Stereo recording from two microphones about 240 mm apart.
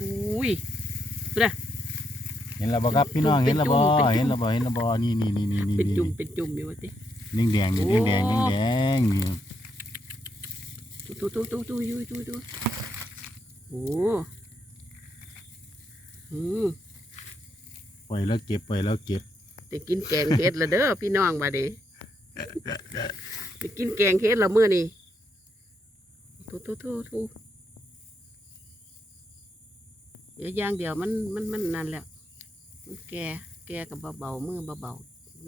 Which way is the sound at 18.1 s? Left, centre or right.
Centre.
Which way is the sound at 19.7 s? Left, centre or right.
Centre.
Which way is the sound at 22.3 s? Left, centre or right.
Centre.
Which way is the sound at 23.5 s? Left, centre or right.
Centre.